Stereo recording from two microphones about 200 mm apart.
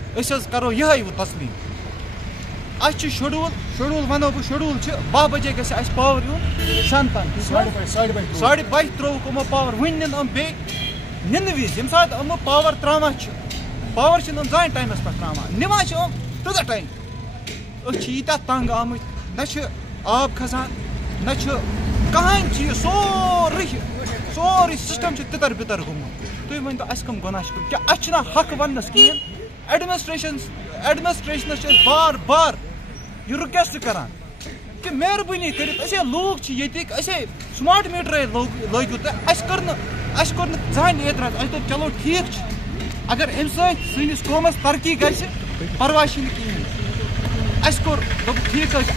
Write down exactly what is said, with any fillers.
करो यह तस्लीम अच्छे शेड्यूल शेड्यूल वनो बह शेड्यूल बह बजे गस पावर यून शान तन साढ़े बह त्रोक यमो पावर वन नीन यम बे नीन विज यम सात यमो पावर त्रावान पावर यम जान टाइमस पे त्रावान निवान यम तूत टाइम यूत तंग आम न आब खसान न कहान चीज सोरे सोरे सिस्टम तितर बितर गोमुत तुम वन तो कम गुनाह क्या अना हक वनस कहें एडमिनिस्ट्रेशन एडमिनिस्ट्रेशनस बार बार यह रिक्वेस्ट करान कि मेहरबानी कर लूक स्मार्ट मीटर लगियो तो अस कोर जहान एतराज अस दोप चलो ठीक अगर अम सैनिस कौमस तरक्की गि परवाह कहें अस कोर ठीक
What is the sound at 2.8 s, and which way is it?
Speech, centre (ahead or behind).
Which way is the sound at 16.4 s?
Centre (ahead or behind).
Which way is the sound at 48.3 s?
55° right (ahead or behind).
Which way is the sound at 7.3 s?
30° left (ahead or behind).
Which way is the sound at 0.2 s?
Centre (ahead or behind).